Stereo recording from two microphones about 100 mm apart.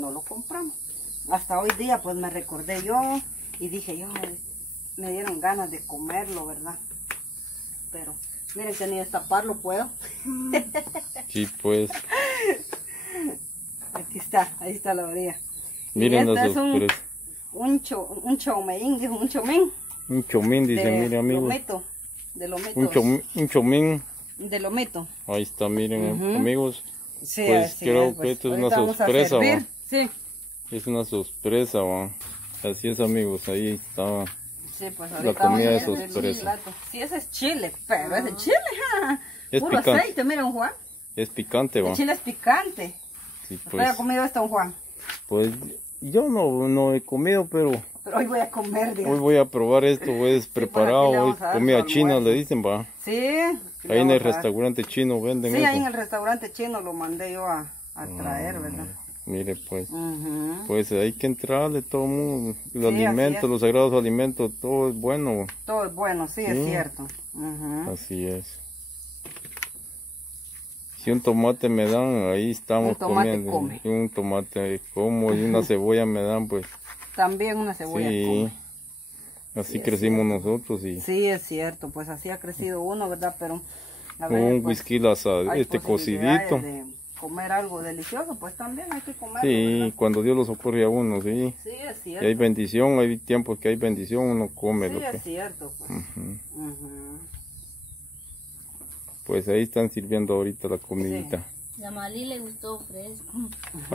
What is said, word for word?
no lo compramos. Hasta hoy día pues me recordé yo y dije yo, me, me dieron ganas de comerlo, ¿verdad? Pero miren que ni destaparlo puedo. Sí, pues. Aquí está, ahí está la orilla. Miren este es un, un, cho, un chomín, dijo un chomín. Un chomín, dice, de, miren amigos. Lomito, de lomito. Un, chom, un chomín. De lomito. Ahí está, miren uh-huh. amigos. Sí, pues creo es, pues, que esto es una sorpresa, ¿va? Sí. Es una sorpresa, ¿va? Así es amigos, ahí está. Sí, pues la comida de sorpresa. Sí, ese es chile, pero ese chile, ja, es puro picante. Aceite, mira don Juan. Es picante, ¿va? El chile es picante. Sí, pues. ¿Usted ha comido esto, don Juan? Pues yo no, no he comido, pero... Pero hoy voy a comer, digamos. Hoy voy a probar esto, es preparado, sí, hoy comida china le dicen, va. Sí. Ahí en el restaurante chino venden sí, eso. Sí, ahí en el restaurante chino lo mandé yo a, a traer, ah, ¿verdad? Mire pues, uh-huh. pues hay que entrarle todo el mundo, los sí, alimentos, los sagrados alimentos, todo es bueno. Todo es bueno, sí, sí. es cierto. Uh-huh. Así es. Si un tomate me dan, ahí estamos un comiendo. Come. Y un tomate como y una cebolla me dan, pues. También una cebolla sí. come. Así sí, crecimos nosotros. Y... Sí, es cierto, pues así ha crecido uno, ¿verdad? Pero a ver, un pues, whisky asado, este cocidito. De comer algo delicioso, pues también hay que comer. Sí, ¿verdad? Cuando Dios lo socorre a uno, sí. Sí, es cierto. Y hay bendición, hay tiempos que hay bendición, uno come sí, lo que... Sí, es cierto. Pues. Uh-huh. Uh-huh. Pues ahí están sirviendo ahorita la comidita. Sí. La Mali le gustó fresco.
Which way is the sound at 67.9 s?
5° left (ahead or behind).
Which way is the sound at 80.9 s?
35° right (ahead or behind).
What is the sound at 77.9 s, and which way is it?
Speech, 5° left (ahead or behind).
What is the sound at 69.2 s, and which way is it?
Typing, 15° left (ahead or behind).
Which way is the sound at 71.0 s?
5° left (ahead or behind).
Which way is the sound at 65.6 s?
15° right (ahead or behind).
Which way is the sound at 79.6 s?
Centre (ahead or behind).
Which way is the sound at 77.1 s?
25° right (ahead or behind).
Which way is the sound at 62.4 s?
15° left (ahead or behind).